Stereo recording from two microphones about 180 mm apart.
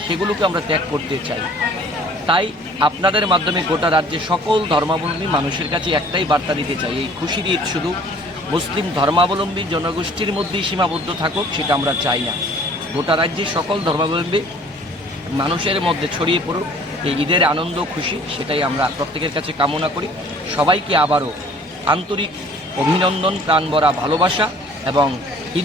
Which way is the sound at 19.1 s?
30° right (ahead or behind).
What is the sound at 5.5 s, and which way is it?
Speech, 25° right (ahead or behind).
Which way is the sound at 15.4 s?
30° right (ahead or behind).